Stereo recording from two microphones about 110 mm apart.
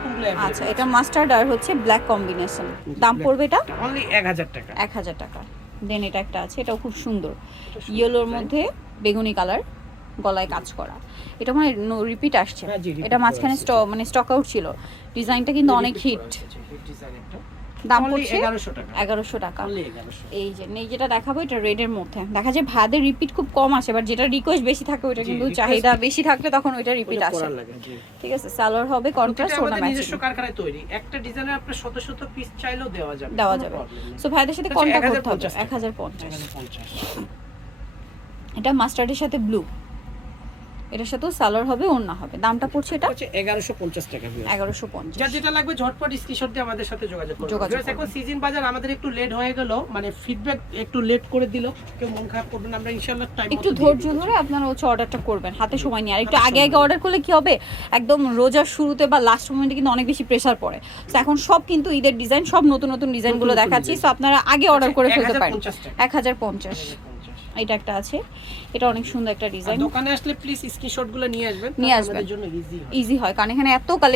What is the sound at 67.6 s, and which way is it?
A woman's voice, 55° right (ahead or behind).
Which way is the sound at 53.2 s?
75° right (ahead or behind).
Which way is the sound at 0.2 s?
60° right (ahead or behind).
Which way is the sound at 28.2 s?
60° right (ahead or behind).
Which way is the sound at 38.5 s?
65° right (ahead or behind).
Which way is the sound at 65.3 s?
40° right (ahead or behind).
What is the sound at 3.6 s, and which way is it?
Speech, 25° right (ahead or behind).